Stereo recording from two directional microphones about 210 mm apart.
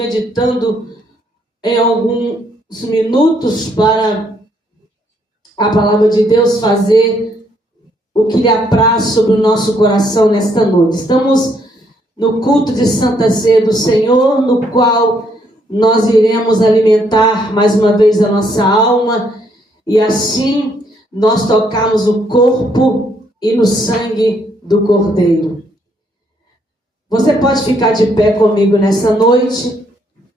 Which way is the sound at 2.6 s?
20° left (ahead or behind).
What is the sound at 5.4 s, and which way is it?
Speech, 20° left (ahead or behind).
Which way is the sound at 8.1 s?
20° left (ahead or behind).